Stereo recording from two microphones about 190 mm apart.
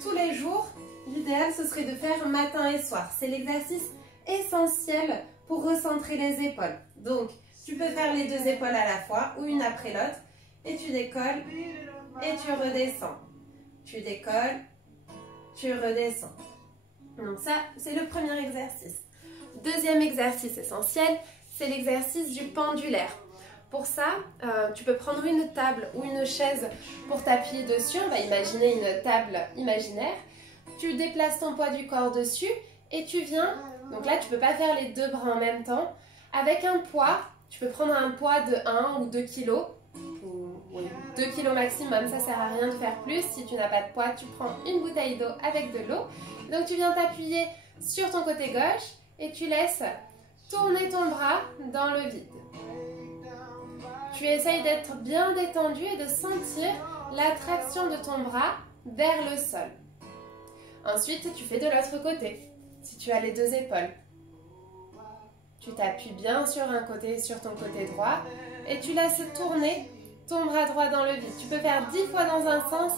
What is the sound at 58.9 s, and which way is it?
A woman's voice, 20° right (ahead or behind).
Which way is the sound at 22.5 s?
Centre (ahead or behind).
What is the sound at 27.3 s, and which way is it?
A woman's voice, 25° right (ahead or behind).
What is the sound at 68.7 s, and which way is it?
A woman's voice, 25° right (ahead or behind).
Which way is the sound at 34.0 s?
25° right (ahead or behind).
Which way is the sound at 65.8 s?
25° right (ahead or behind).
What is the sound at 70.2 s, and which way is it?
A woman's voice, 25° right (ahead or behind).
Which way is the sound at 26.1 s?
Centre (ahead or behind).